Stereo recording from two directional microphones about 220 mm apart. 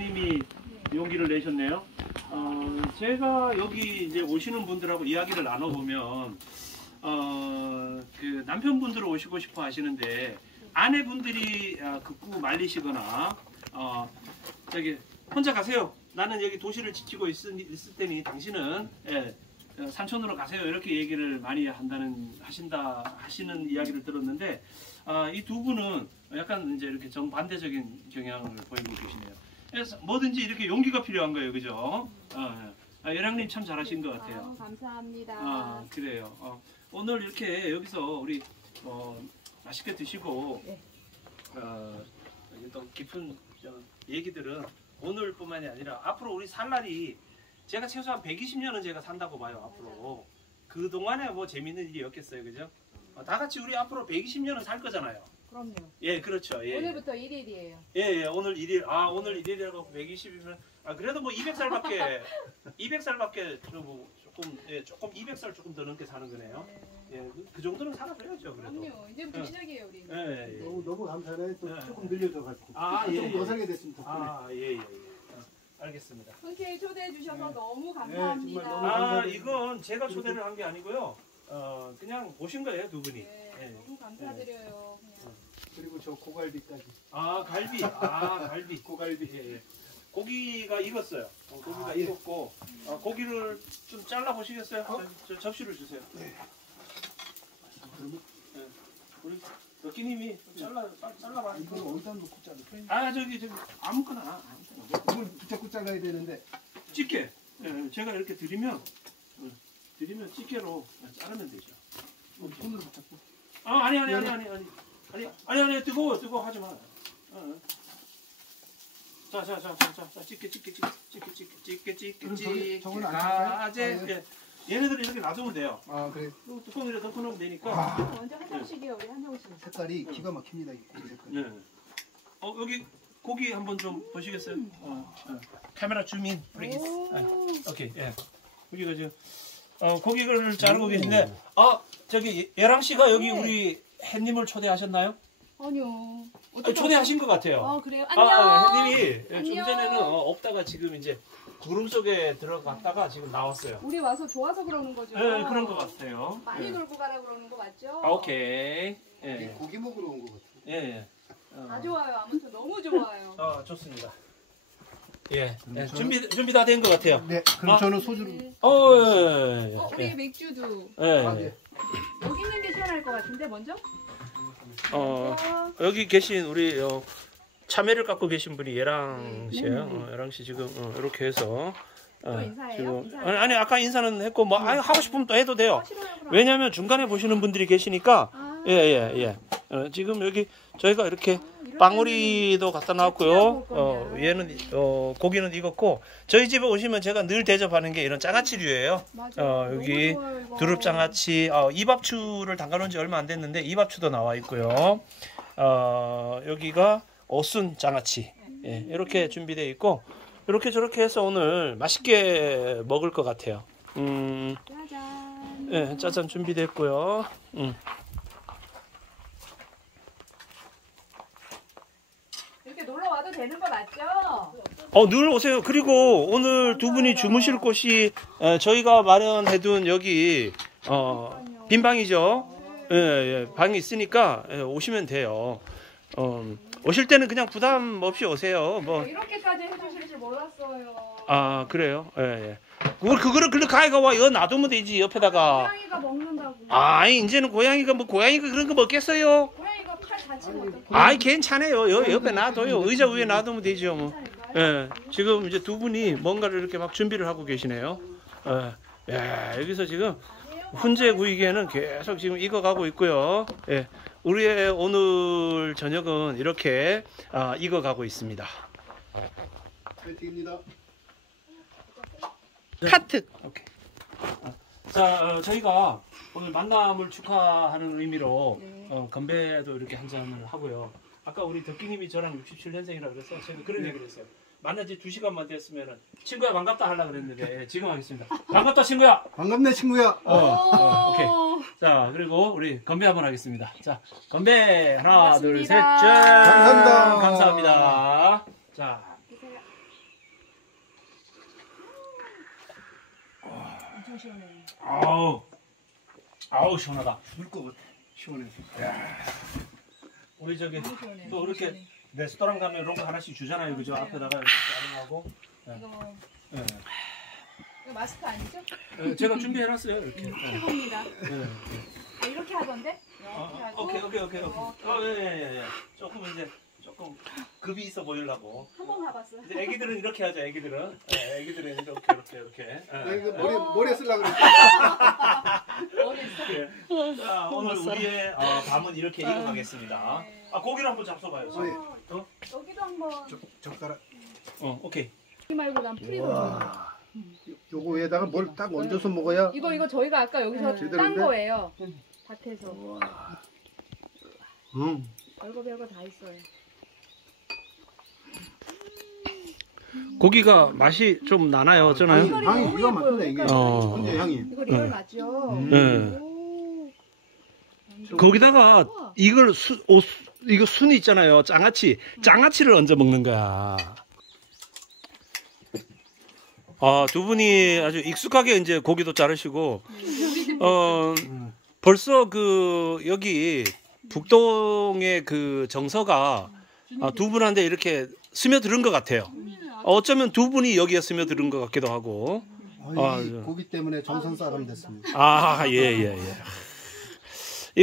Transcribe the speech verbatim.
님이 용기를 내셨네요. 어, 제가 여기 이제 오시는 분들하고 이야기를 나눠보면 어, 그 남편분들 오시고 싶어 하시는데 아내분들이 극구 말리시거나 어, 저기 혼자 가세요. 나는 여기 도시를 지키고 있을, 있을 테니 당신은 예, 산촌으로 가세요. 이렇게 얘기를 많이 한다는 하신다 하시는 이야기를 들었는데 어, 이 두 분은 약간 이제 이렇게 정반대적인 경향을 보이고 계시네요. 그래서 뭐든지 이렇게 용기가 필요한 거예요, 그죠? 어, 아, 예랑님 참 잘하신 것 같아요. 아, 감사합니다. 아, 그래요. 어, 오늘 이렇게 여기서 우리 어, 맛있게 드시고 네. 어, 또 깊은 얘기들은 오늘뿐만이 아니라 앞으로 우리 살 날이 제가 최소한 백이십 년은 제가 산다고 봐요. 앞으로 그 동안에 뭐 재밌는 일이 없겠어요, 그죠? 어, 다 같이 우리 앞으로 백이십 년은 살 거잖아요. 그럼요. 예, 그렇죠. 예. 오늘부터 일 일이에요. 예, 예, 오늘 일 일. 아, 오늘 일 일이라고 백이십이면 아 그래도 뭐 이백 살밖에 이백 살밖에 뭐 조금 예, 조금 이백 살 조금 더 넘게 사는 거네요. 네. 예, 그 정도는 살아줘야죠, 그래도. 그럼요. 이제부터 예. 시작이에요, 우리. 예, 예, 예. 너무 너무 감사해요. 또 예. 조금 늘려줘 가지고. 아, 예, 좀 더 살게 됐습니다. 아, 예, 예, 예. 어, 알겠습니다. 흔쾌히 초대해 주셔서 네. 너무 감사합니다. 네, 너무 아, 이건 제가 초대를 한 게 아니고요. 어, 그냥 오신 거예요, 두 분이. 네, 예. 너무 감사드려요. 예. 그냥. 그리고 저 고갈비까지. 아, 갈비. 아, 갈비. 고갈비. 예, 예. 고기가 익었어요. 어, 고기가 아, 익었고 예. 어, 고기를 좀 잘라 보시겠어요? 어? 저, 저 접시를 주세요. 네. 그러면 네. 우리 럭키님이 잘라 잘라봐. 이거 어디다 놓고 자를까요? 아 저기 저기 아무거나. 아무거나. 이걸 붙잡고 잘라야 되는데. 집게. 네, 제가 이렇게 드리면 네, 드리면 집게로 자르면 되죠. 손으로 붙잡고. 아 아니 아니 아니 아니 아니 아니 아니 아니 뜨거워 뜨거워 하지 마. 어. 자, 자, 자, 자, 자, 자, 집게, 집게, 집게, 집게, 집게, 집게, 집게, 집게, 가재. 아, 네. 얘네들은 이렇게 놔두면 돼요. 아, 그래. 뚜껑을 덮어놓으면 되니까. 아. 먼저 한정식이에요, 우리 한정식. 색깔이 네. 기가 막힙니다, 이 고기 색깔. 네. 어, 여기 고기 한번 좀 보시겠어요? 음. 어, 어. 카메라 줌인, please. 아, 오케이, 예. 여기가 지금 어, 고기를 자르고 계신데, 아, 저기 예랑 씨가 여기 네. 우리 햇님을 초대하셨나요? 아니요. 아, 초대하신 것 같아요. 어, 그래요? 안녕. 아, 햇님이 좀 전에는 어, 없다가 지금 이제 구름 속에 들어갔다가 지금 나왔어요. 우리 와서 좋아서 그러는 거죠? 네, 그런 것 같아요. 많이 네. 놀고 가라 그러는 거 맞죠? 아, 오케이. 예. 고기 먹으러 온 것 같아요. 예, 예. 어. 다 좋아요. 아무튼 너무 좋아요. 어, 좋습니다. 예, 예. 준비 준비 다 된 것 같아요. 네, 그럼 아, 저는 소주를. 네. 어, 예, 예. 어, 우리 예. 맥주도. 예. 아, 네. 여기 있는 게 시원할 것 같은데 먼저? 어, 여기 계신 우리 어, 참외를 갖고 계신 분이 예랑 씨예요. 어, 예랑 씨 지금 어, 이렇게 해서 어, 지금 아니, 아니 아까 인사는 했고 뭐 아니, 하고 싶으면 또 해도 돼요. 왜냐하면 중간에 보시는 분들이 계시니까 예예예. 예, 예. 어, 지금 여기 저희가 이렇게 빵우리도 갖다 놨고요. 어, 얘는 어, 고기는 익었고 저희 집에 오시면 제가 늘 대접하는 게 이런 장아찌류예요. 어, 여기 두릅장아찌, 어, 이밥추를 담가놓은 지 얼마 안 됐는데 이밥추도 나와 있고요. 어, 여기가 어순 장아찌 예, 이렇게 준비되어 있고 이렇게 저렇게 해서 오늘 맛있게 먹을 것 같아요. 음, 짜잔. 예, 짜잔 준비됐고요. 음. 이렇게 놀러 와도 되는 거 맞죠? 어, 늘 오세요. 그리고 오늘 두 분이 주무실 곳이 에, 저희가 마련해둔 여기 어, 빈 방이죠. 예, 예, 방이 있으니까 예, 오시면 돼요. 어, 오실 때는 그냥 부담 없이 오세요. 뭐 이렇게까지 해주실 줄 몰랐어요. 아, 그래요? 예, 예. 그걸 그거를 글로 가위가 와 이거 놔두면 되지 옆에다가. 고양이가 먹는다고. 아이 이제는 고양이가 뭐 고양이가 그런 거 먹겠어요? 고양이가 칼 다치면 어떡해? 아이 괜찮아요. 여, 옆에 놔둬요. 의자 위에 놔두면 되죠 뭐. 예, 지금 이제 두 분이 뭔가를 이렇게 막 준비를 하고 계시네요. 예, 예, 여기서 지금 훈제 구이기에는 계속 지금 익어가고 있고요. 예, 우리의 오늘 저녁은 이렇게 아, 익어가고 있습니다. 파이팅입니다. 카트. 오케이. 자, 어, 저희가 오늘 만남을 축하하는 의미로 네. 어, 건배도 이렇게 한 잔을 하고요. 아까 우리 덕기님이 저랑 육십칠 년생이라 그래서 제가 그런 네. 얘기를 했어요. 만난 지 두 시간만 됐으면은 친구야 반갑다 하려고 그랬는데 예, 지금 하겠습니다. 반갑다 친구야. 반갑네 친구야. 어, 어, 오케이. 자, 그리고 우리 건배 한번 하겠습니다. 자, 건배 하나, 반갑습니다. 둘, 셋, 짠. 감사합니다. 감사합니다. 자. 엄청 시원해. 아우, 아우 시원하다. 죽을 것 같아. 시원해서. 야. 우리 저기 또 그렇게 시원해. 레스토랑 가면 이런 거 하나씩 주잖아요, 그죠? 맞아요. 앞에다가 이렇게 짜증하고. 네. 이거. 네. 이거 마스크 아니죠? 네, 제가 준비해놨어요, 이렇게. 최고입니다. 네. 네. 아, 이렇게 하던데? 이렇게 아, 오케이, 오케이, 오케이, 오케이. 아, 예, 예, 예. 조금 이제 조금 급이 있어 보이려고. 한 번 가봤어요. 이제 애기들은 이렇게 하죠, 애기들은. 네, 애기들은 이렇게, 이렇게, 이렇게. 네. 이거 머리 머리에 쓰려고 그랬지. 네. 자, 오늘 우리의 어, 밤은 이렇게 익어가겠습니다. 네. 아, 고기를 한번 잡숴봐요. 어, 어? 여기도 한번. 젓, 젓가락. 어, 오케이. 이 말고 난 프리로. 요거 위에다가 뭘 딱 얹어서 먹어야. 이거 이거 저희가 아까 여기서 네. 딴 거예요. 밭에서. 우와. 음. 별거 별거 다 있어요. 고기가 맛이 좀 나나요, 어쩌나요? 향이 기가 막히네 이게. 어. 근데 향이. 이거 리얼 맞죠? 네. 거기다가 이걸 수, 오, 이거 순이 있잖아요, 장아찌. 장아찌를 얹어 먹는 거야. 아, 두 분이 아주 익숙하게 이제 고기도 자르시고, 어, 벌써 그 여기 북동의 그 정서가 아, 두 분한테 이렇게 스며드는 것 같아요. 어쩌면 두 분이 여기에 스며드는 것 같기도 하고. 아, 고기 때문에 정선 사람 됐습니다. 아, 예, 예, 예.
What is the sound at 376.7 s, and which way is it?
Speech, centre (ahead or behind).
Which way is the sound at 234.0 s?
5° left (ahead or behind).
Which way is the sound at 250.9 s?
Centre (ahead or behind).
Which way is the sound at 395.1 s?
Centre (ahead or behind).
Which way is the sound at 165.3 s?
25° left (ahead or behind).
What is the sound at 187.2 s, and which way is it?
Speech, 10° left (ahead or behind).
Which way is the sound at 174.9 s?
Centre (ahead or behind).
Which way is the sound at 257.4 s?
Centre (ahead or behind).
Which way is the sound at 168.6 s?
25° left (ahead or behind).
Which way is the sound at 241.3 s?
5° right (ahead or behind).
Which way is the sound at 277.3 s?
60° left (ahead or behind).